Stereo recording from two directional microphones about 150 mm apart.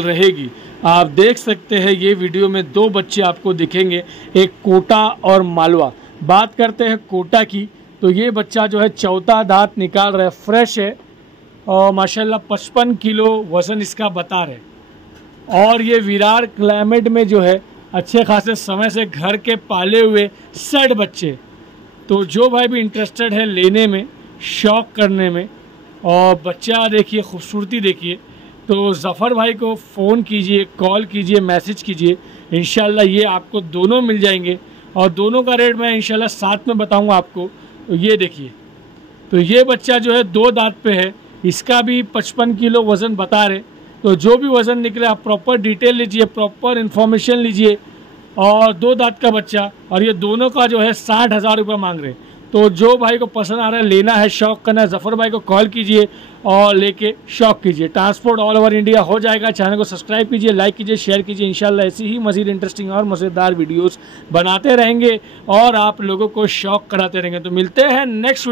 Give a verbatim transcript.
रहेगी। आप देख सकते हैं ये वीडियो में दो बच्चे आपको दिखेंगे, एक कोटा और मालवा। बात करते हैं कोटा की, तो ये बच्चा जो है चौथा दांत निकाल रहा है, फ्रेश है और माशाल्लाह पचपन किलो वज़न इसका बता रहे। और ये विरार क्लाइमेट में जो है अच्छे खासे समय से घर के पाले हुए सेट बच्चे। तो जो भाई भी इंटरेस्टेड है लेने में, शौक करने में, और बच्चा देखिए, खूबसूरती देखिए, तो ज़फ़र भाई को फ़ोन कीजिए, कॉल कीजिए, मैसेज कीजिए, इंशाल्लाह ये आपको दोनों मिल जाएंगे। और दोनों का रेट मैं इंशाल्लाह साथ में बताऊंगा आपको। तो ये देखिए, तो ये बच्चा जो है दो दांत पे है, इसका भी पचपन किलो वज़न बता रहे। तो जो भी वज़न निकले आप प्रॉपर डिटेल लीजिए, प्रॉपर इन्फॉर्मेशन लीजिए। और दो दांत का बच्चा, और ये दोनों का जो है साठ हज़ार रुपये मांग रहे। तो जो भाई को पसंद आ रहा है, लेना है, शौक़ करना है, ज़फ़र भाई को कॉल कीजिए और लेके शौक़ कीजिए। ट्रांसपोर्ट ऑल ओवर इंडिया हो जाएगा। चैनल को सब्सक्राइब कीजिए, लाइक कीजिए, शेयर कीजिए। इंशाल्लाह ऐसी ही मज़ीद इंटरेस्टिंग और मज़ेदार वीडियोस बनाते रहेंगे और आप लोगों को शौक़ कराते रहेंगे। तो मिलते हैं नेक्स्ट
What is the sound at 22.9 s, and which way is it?
A man's voice, 45° right (ahead or behind).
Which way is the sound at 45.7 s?
40° right (ahead or behind).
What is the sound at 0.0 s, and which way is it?
A man's voice, 40° right (ahead or behind).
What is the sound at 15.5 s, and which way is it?
A man's voice, 40° right (ahead or behind).